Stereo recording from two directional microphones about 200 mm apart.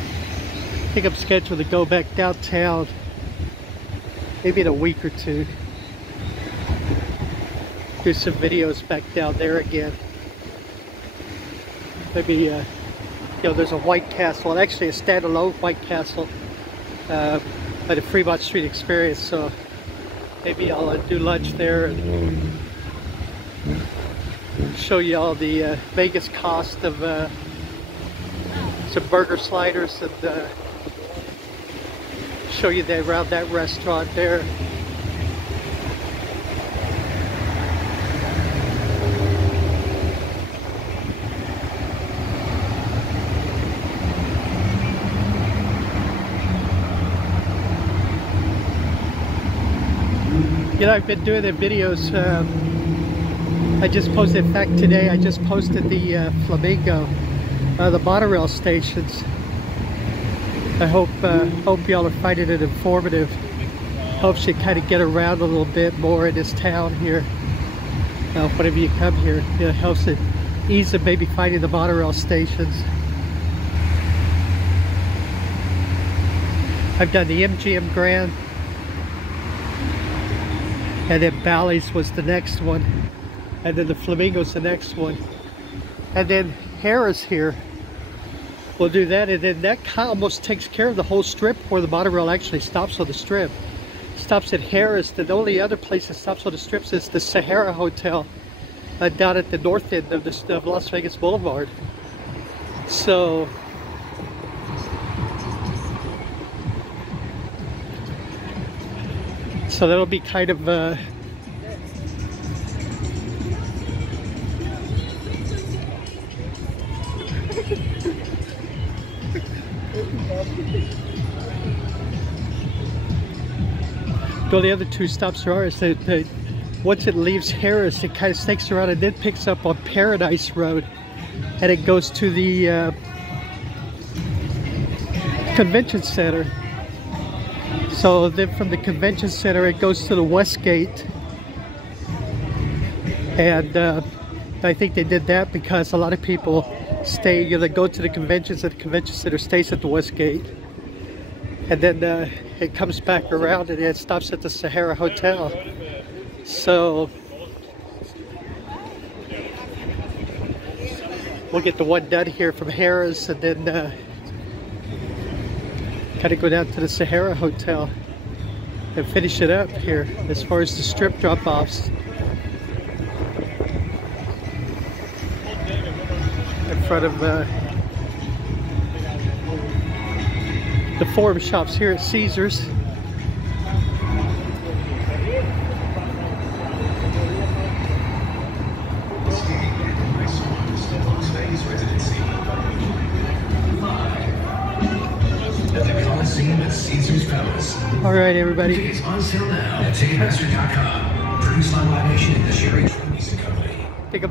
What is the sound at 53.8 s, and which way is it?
Speech, 25° right (ahead or behind).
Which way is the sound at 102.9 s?
30° right (ahead or behind).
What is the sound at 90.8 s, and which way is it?
Speech, 30° right (ahead or behind).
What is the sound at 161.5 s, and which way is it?
Speech, 30° right (ahead or behind).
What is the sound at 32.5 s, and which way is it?
Speech, 25° right (ahead or behind).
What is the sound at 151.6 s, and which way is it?
Speech, 25° right (ahead or behind).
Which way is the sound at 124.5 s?
30° right (ahead or behind).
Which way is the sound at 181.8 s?
25° right (ahead or behind).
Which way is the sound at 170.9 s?
25° right (ahead or behind).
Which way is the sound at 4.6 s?
15° right (ahead or behind).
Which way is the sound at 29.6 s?
20° right (ahead or behind).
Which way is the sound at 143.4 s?
20° right (ahead or behind).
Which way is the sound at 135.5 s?
20° right (ahead or behind).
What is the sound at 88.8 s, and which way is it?
Speech, 25° right (ahead or behind).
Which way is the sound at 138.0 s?
25° right (ahead or behind).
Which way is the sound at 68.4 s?
25° right (ahead or behind).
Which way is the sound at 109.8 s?
30° right (ahead or behind).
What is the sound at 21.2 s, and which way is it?
Speech, 30° right (ahead or behind).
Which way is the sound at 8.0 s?
25° right (ahead or behind).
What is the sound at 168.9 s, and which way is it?
Speech, 25° right (ahead or behind).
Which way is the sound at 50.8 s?
25° right (ahead or behind).